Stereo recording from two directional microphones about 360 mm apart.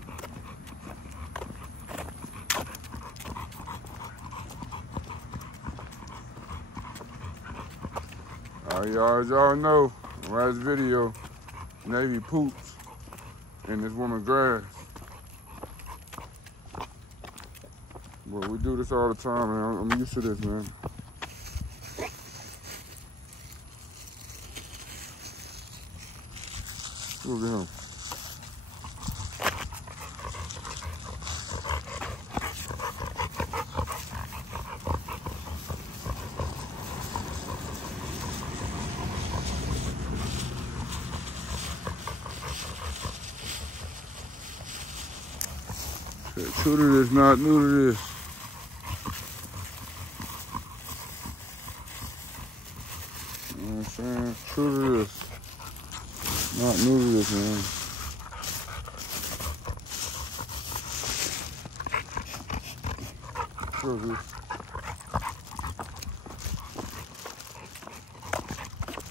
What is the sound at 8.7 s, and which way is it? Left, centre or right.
Speech, centre.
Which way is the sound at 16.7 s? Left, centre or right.
Centre.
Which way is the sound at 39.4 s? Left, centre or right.
Centre.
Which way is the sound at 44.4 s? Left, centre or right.
Right.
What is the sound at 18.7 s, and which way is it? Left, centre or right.
Speech, centre.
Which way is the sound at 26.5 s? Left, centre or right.
Centre.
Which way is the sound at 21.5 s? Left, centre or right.
Right.